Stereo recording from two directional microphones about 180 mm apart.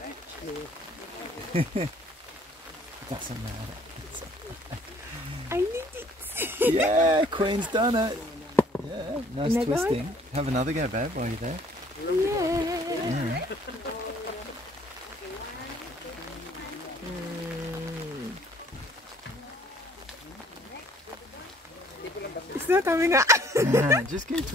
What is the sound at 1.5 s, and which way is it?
Speech, 30° right (ahead or behind).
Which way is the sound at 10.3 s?
40° right (ahead or behind).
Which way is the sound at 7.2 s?
25° right (ahead or behind).